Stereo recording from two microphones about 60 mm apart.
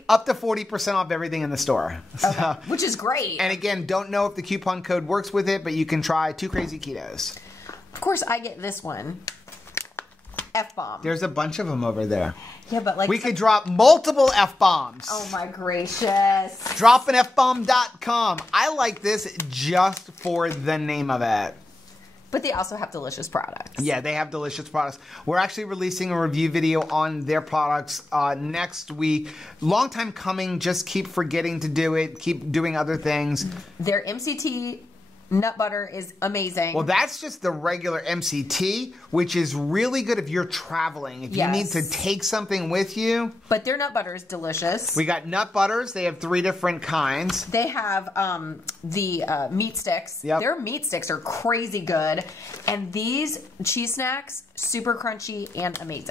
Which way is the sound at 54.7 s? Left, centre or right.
Left.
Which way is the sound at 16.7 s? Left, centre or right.
Centre.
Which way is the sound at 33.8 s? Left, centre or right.
Left.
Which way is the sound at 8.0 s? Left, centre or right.
Left.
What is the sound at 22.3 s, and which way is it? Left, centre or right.
A woman's voice, left.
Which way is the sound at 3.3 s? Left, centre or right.
Centre.